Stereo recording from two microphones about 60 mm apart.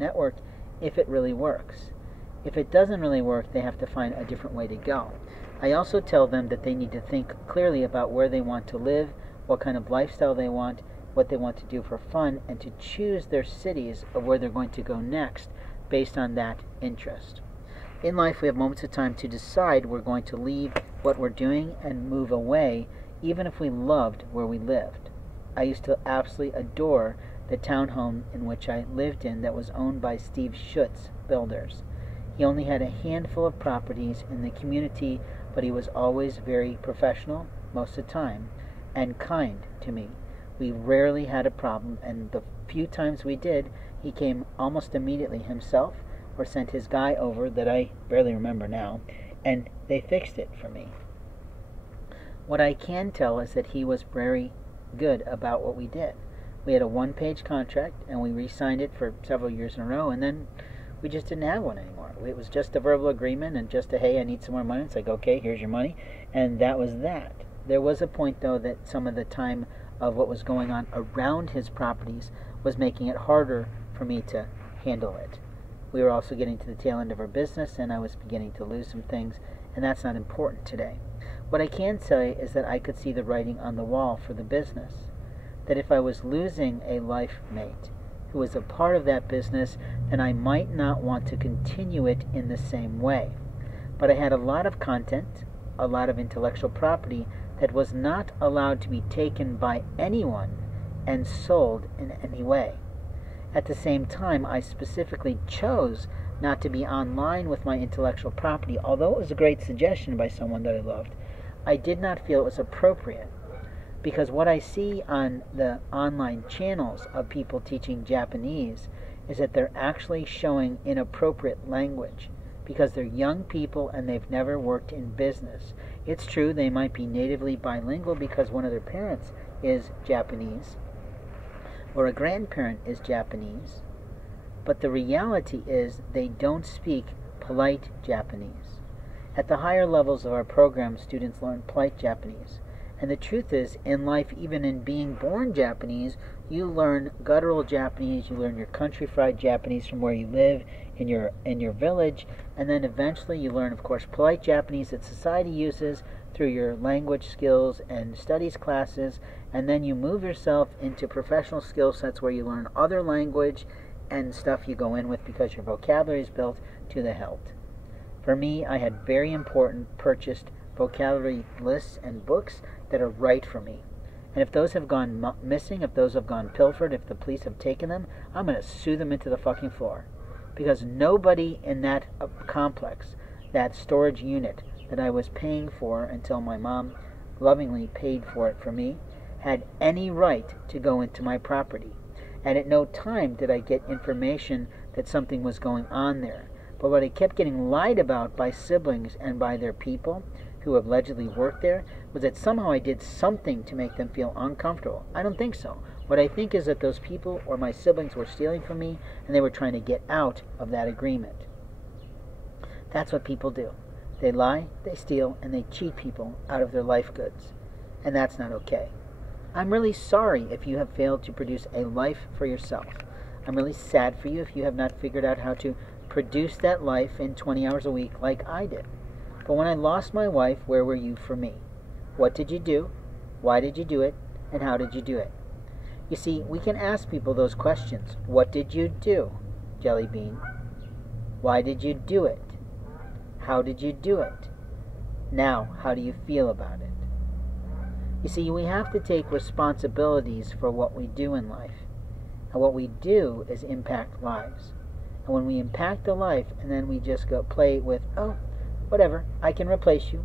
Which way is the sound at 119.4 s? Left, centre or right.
Centre.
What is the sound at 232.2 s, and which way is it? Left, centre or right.
Speech, centre.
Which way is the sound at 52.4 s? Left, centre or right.
Centre.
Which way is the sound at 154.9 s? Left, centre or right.
Centre.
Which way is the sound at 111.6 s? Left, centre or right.
Centre.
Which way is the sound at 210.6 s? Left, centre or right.
Centre.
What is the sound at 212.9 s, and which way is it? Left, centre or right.
Speech, centre.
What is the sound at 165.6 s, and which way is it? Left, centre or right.
Speech, centre.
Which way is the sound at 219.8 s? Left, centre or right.
Centre.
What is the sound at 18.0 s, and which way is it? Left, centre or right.
Speech, centre.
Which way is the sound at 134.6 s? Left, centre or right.
Centre.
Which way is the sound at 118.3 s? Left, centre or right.
Right.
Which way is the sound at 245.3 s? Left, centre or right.
Centre.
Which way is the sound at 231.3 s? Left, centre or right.
Centre.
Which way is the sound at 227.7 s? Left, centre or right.
Right.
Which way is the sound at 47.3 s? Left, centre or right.
Centre.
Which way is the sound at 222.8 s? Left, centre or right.
Right.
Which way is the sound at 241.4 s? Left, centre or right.
Centre.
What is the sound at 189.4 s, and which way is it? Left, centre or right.
Speech, centre.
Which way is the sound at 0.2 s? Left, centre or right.
Centre.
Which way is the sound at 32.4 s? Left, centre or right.
Centre.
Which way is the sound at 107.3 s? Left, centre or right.
Centre.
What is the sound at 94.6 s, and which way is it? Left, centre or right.
Speech, centre.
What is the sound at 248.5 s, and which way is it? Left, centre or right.
Speech, centre.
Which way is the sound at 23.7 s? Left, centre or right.
Centre.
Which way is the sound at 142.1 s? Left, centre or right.
Right.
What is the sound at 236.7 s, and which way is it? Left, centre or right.
Speech, centre.